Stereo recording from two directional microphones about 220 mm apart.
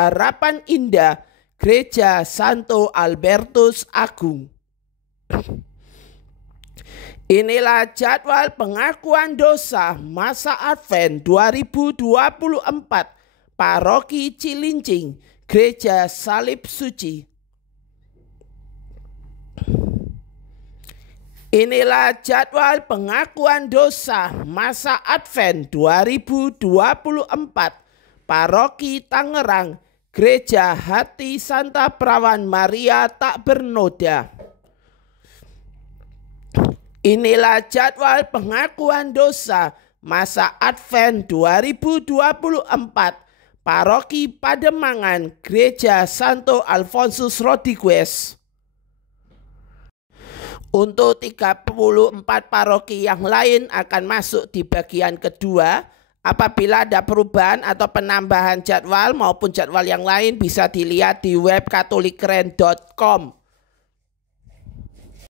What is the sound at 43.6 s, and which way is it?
Speech, 45° left (ahead or behind).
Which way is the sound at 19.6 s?
35° left (ahead or behind).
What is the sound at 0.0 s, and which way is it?
Speech, 45° left (ahead or behind).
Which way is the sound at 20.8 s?
45° left (ahead or behind).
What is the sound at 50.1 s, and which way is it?
Speech, 45° left (ahead or behind).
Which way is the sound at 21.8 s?
45° left (ahead or behind).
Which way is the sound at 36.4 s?
45° left (ahead or behind).